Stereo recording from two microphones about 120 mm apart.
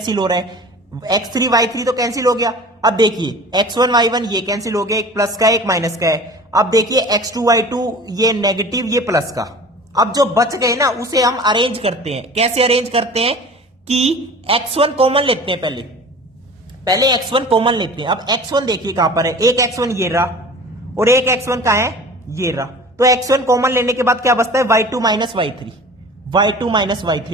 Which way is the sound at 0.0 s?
35° right (ahead or behind).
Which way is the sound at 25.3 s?
50° right (ahead or behind).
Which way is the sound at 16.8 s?
30° right (ahead or behind).